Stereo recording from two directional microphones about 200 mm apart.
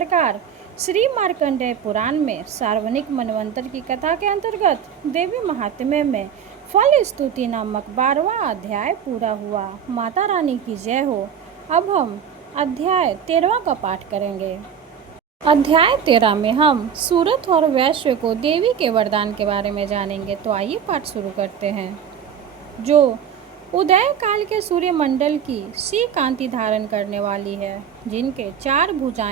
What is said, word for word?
प्रकार श्री मार्कंडेय पुराण में सार्वनिक मनवंतर की कथा के अंतर्गत देवी महात्म्य में फल स्तुति नामक बारहवां अध्याय पूरा हुआ। माता रानी की जय हो। अब हम अध्याय तेरहवां का पाठ करेंगे। अध्याय तेरह में हम सूरत और वैश्य को देवी के वरदान के बारे में जानेंगे। तो आइए पाठ शुरू करते हैं। जो उदय काल के सूर्य मंडल की सी कांति धारण करने वाली है, जिनके चार भुजाएं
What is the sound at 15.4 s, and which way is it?
A woman's voice, 25° right (ahead or behind).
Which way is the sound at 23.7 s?
30° right (ahead or behind).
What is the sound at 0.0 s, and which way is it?
A woman's voice, 35° right (ahead or behind).